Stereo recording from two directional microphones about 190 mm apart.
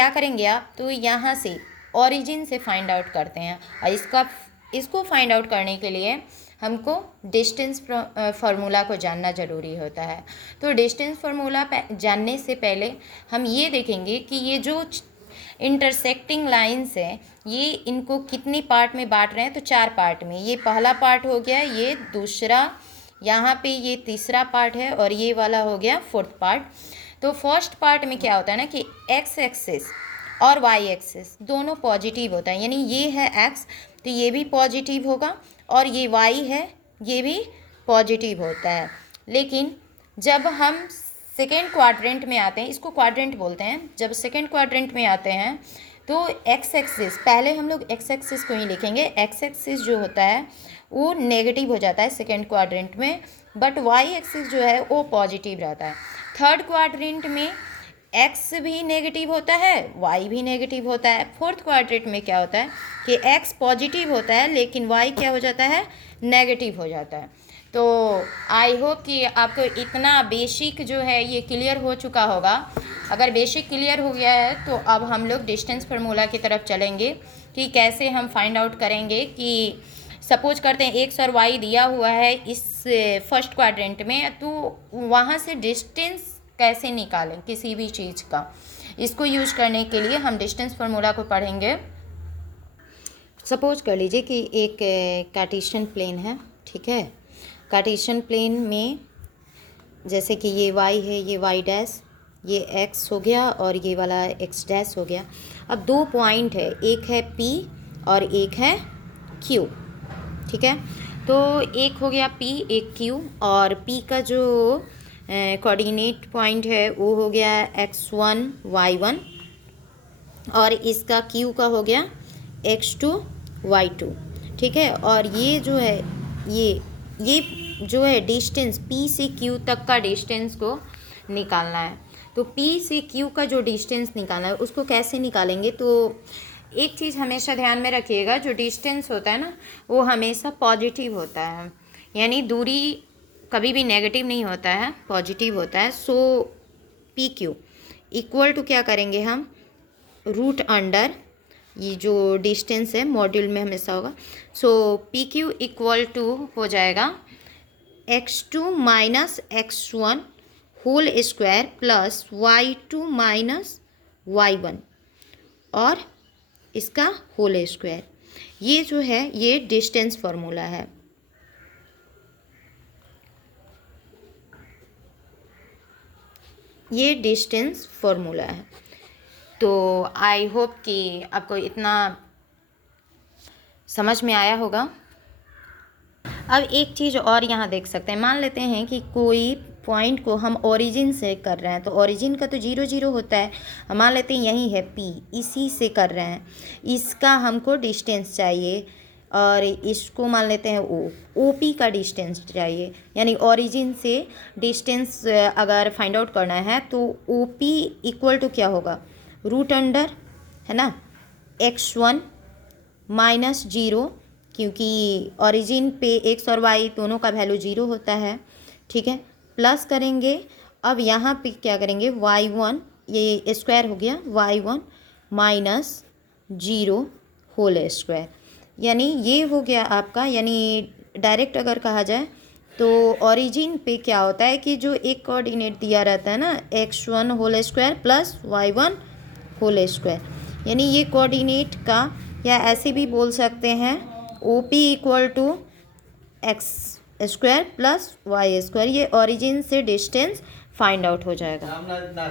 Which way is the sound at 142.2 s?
5° left (ahead or behind).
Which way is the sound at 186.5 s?
5° left (ahead or behind).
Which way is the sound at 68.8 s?
20° left (ahead or behind).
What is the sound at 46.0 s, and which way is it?
A woman's voice, 20° left (ahead or behind).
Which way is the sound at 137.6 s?
15° left (ahead or behind).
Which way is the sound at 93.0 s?
10° left (ahead or behind).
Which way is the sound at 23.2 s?
25° left (ahead or behind).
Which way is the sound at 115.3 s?
10° left (ahead or behind).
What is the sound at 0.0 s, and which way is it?
Speech, 25° left (ahead or behind).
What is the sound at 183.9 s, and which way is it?
A woman's voice, 10° left (ahead or behind).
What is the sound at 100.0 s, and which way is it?
A woman's voice, 20° left (ahead or behind).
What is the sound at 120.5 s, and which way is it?
A woman's voice, 15° left (ahead or behind).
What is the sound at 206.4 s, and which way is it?
A woman's voice, 15° left (ahead or behind).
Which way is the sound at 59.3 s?
25° left (ahead or behind).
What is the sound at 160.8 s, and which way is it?
A woman's voice, 20° left (ahead or behind).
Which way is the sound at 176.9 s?
15° left (ahead or behind).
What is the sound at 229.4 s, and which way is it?
A woman's voice, 15° left (ahead or behind).